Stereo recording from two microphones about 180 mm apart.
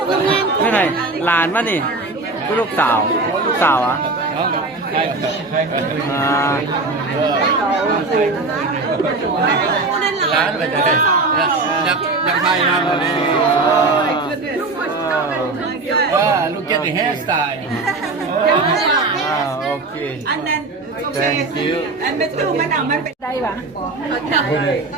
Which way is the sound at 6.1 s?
15° left (ahead or behind).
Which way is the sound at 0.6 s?
10° left (ahead or behind).